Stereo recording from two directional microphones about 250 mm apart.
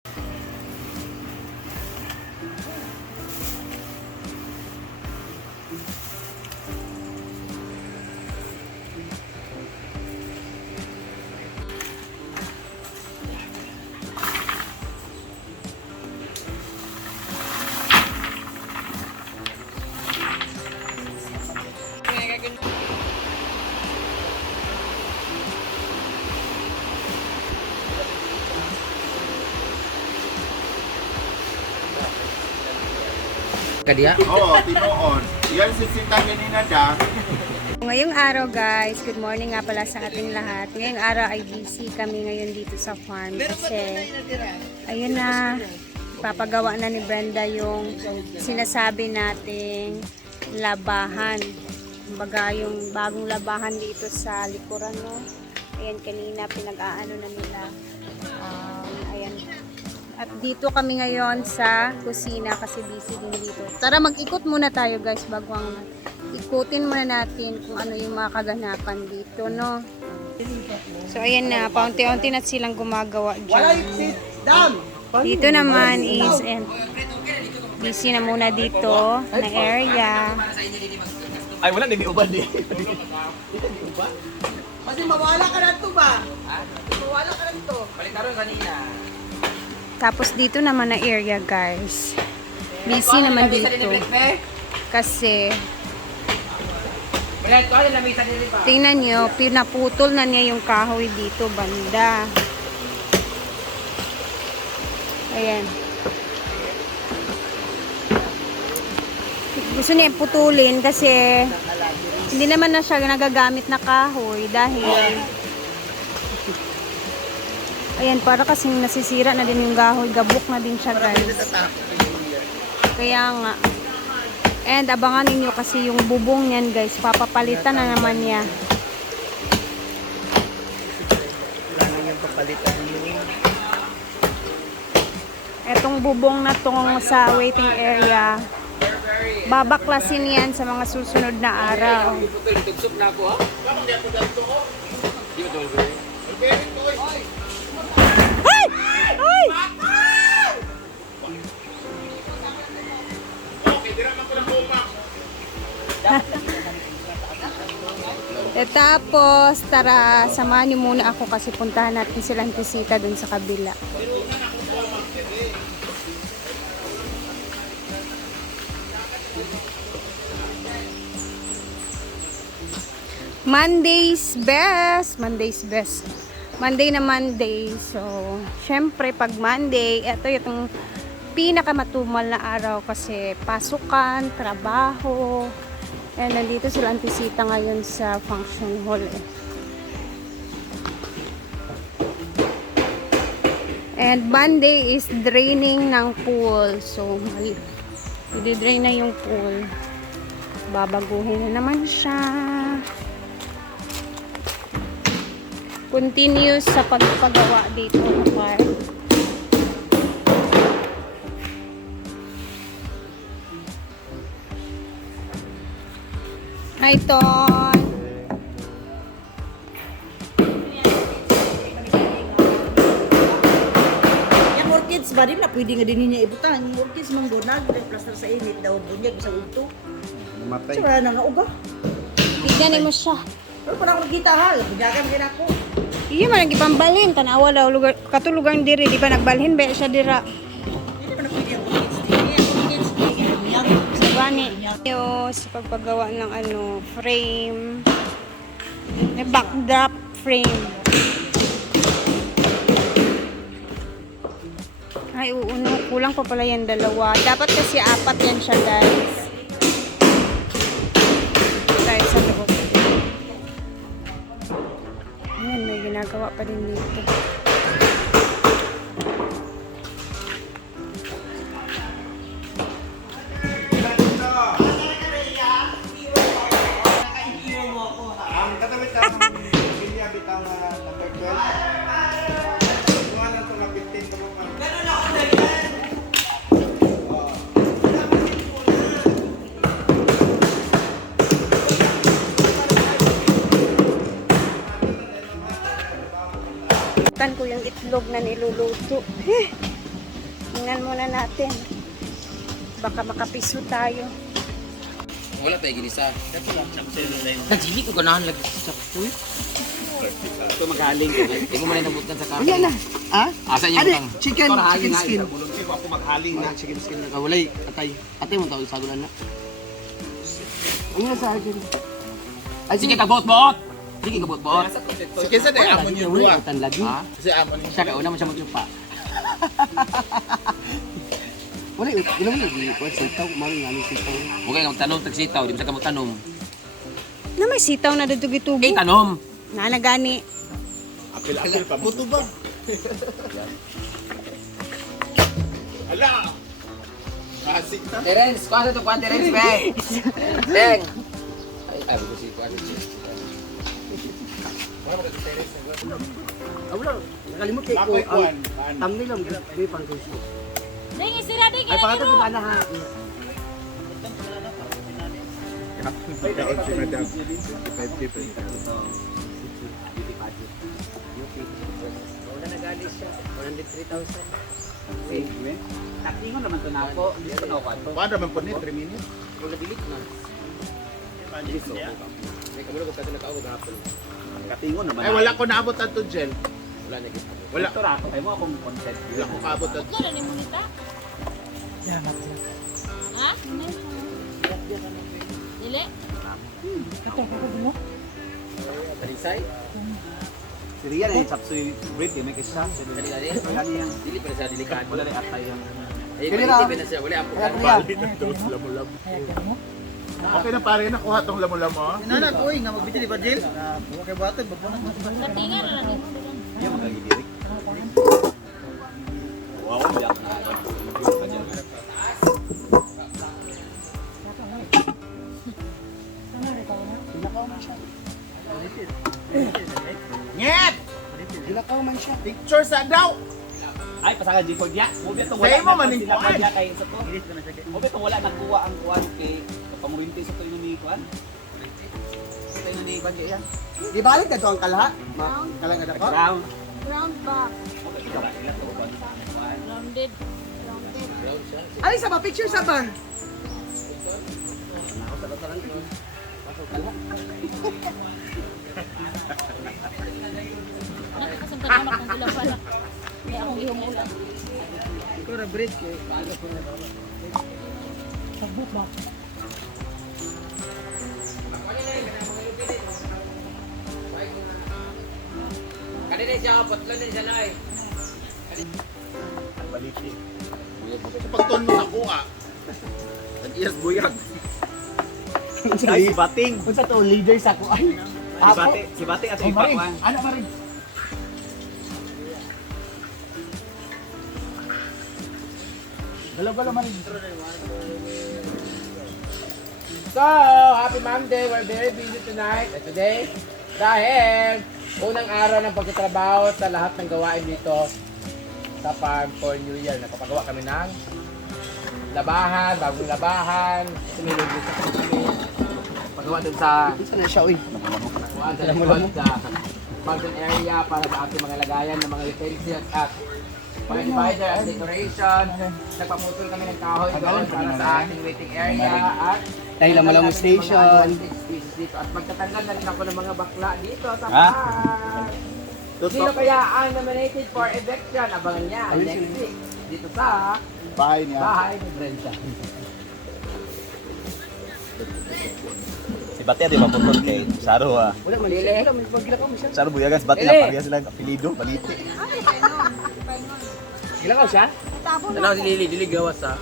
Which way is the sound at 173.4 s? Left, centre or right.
Centre.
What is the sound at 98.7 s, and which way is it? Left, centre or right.
Speech, centre.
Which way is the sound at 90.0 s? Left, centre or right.
Centre.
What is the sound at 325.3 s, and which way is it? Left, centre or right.
A man's voice, left.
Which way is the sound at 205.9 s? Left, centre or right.
Centre.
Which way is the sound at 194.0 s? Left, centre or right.
Centre.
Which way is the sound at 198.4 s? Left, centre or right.
Centre.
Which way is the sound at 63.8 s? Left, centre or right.
Centre.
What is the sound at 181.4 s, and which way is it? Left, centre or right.
Speech, centre.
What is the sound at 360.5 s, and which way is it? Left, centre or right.
Speech, centre.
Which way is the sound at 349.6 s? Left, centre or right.
Centre.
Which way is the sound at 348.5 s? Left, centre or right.
Centre.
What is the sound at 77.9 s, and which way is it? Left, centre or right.
Speech, centre.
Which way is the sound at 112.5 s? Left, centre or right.
Centre.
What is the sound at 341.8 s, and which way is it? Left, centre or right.
Speech, left.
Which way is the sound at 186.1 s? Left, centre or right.
Centre.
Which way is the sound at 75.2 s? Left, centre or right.
Centre.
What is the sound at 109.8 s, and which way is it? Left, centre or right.
Speech, centre.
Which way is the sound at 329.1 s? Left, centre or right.
Centre.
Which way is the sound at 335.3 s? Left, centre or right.
Centre.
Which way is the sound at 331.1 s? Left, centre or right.
Left.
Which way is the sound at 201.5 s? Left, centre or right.
Centre.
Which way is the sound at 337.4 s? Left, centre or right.
Centre.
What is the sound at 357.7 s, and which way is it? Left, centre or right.
Speech, right.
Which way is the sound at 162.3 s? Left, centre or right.
Centre.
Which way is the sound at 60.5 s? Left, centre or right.
Centre.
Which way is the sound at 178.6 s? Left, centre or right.
Centre.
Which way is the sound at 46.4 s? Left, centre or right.
Centre.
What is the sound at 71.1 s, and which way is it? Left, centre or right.
A woman's voice, centre.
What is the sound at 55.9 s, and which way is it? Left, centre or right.
Speech, centre.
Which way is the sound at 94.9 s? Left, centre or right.
Centre.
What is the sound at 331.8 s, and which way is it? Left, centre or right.
Speech, left.